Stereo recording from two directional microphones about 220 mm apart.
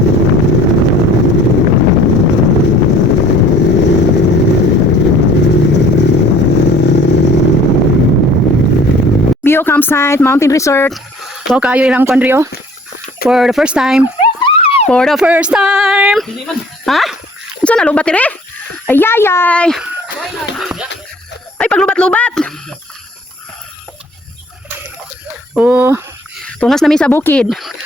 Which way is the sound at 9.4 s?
10° left (ahead or behind).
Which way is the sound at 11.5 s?
5° right (ahead or behind).